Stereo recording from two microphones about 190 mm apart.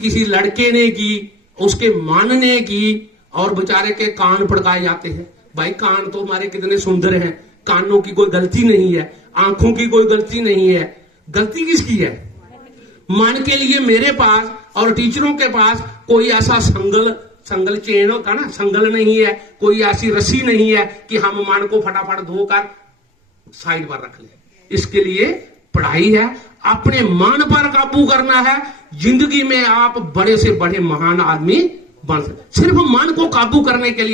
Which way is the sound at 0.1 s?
35° right (ahead or behind).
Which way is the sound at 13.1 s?
30° right (ahead or behind).